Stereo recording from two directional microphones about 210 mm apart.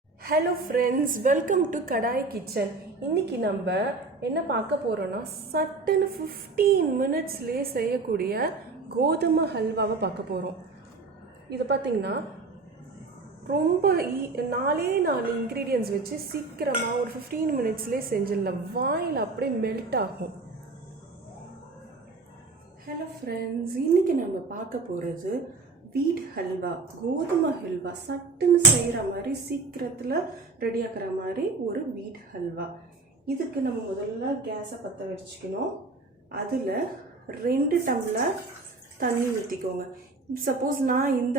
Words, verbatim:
Hello friends, welcome to kadai kitchen. இன்றைக்கி நம்ம என்ன பார்க்க போகிறோன்னா, சட்டுன்னு ஃபிஃப்டீன் மினிட்ஸ்லேயே செய்யக்கூடிய கோதுமை ஹல்வாவை பார்க்க போகிறோம். இதை பார்த்திங்கன்னா ரொம்ப நாலே நாலு இன்க்ரீடியன்ட்ஸ் வச்சு சீக்கிரமாக ஒரு ஃபிஃப்டீன் மினிட்ஸ்லேயே செஞ்சிடலாம். வாயில் அப்படியே மெல்ட் ஆகும். ஹலோ ஃப்ரெண்ட்ஸ், இன்றைக்கி நம்ம பார்க்க போகிறது வீட் ஹல்வா, கோதுமை ஹல்வா. சட்டுன்னு செய்கிற மாதிரி சீக்கிரத்தில் ரெடி ஆகிற மாதிரி ஒரு வீட் ஹல்வா. இதுக்கு நம்ம முதல்ல கேஸை பற்ற வச்சுக்கணும். அதில் ரெண்டு டம்ளர் தண்ணி ஊற்றிக்கோங்க. சப்போஸ் நான் இந்த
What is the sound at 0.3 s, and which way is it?
A woman's voice, 45° right (ahead or behind).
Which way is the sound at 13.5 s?
45° right (ahead or behind).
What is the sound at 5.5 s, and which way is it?
A woman's voice, 45° right (ahead or behind).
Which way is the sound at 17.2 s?
45° right (ahead or behind).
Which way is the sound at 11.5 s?
50° right (ahead or behind).